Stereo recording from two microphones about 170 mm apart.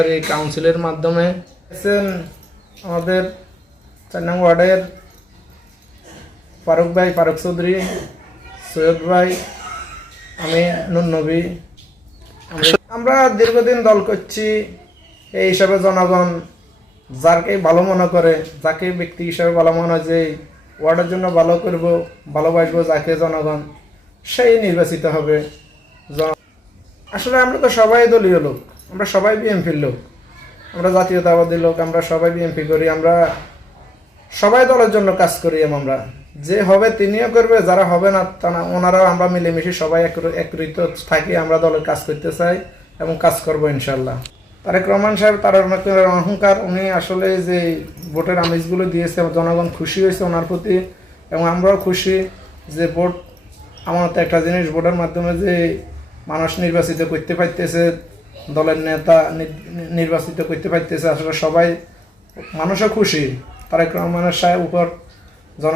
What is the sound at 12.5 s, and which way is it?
Speech, 5° left (ahead or behind).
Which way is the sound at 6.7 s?
15° left (ahead or behind).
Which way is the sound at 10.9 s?
15° left (ahead or behind).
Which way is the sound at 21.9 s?
15° left (ahead or behind).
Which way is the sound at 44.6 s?
15° left (ahead or behind).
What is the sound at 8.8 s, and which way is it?
Speech, 15° left (ahead or behind).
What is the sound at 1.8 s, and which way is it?
Speech, 15° left (ahead or behind).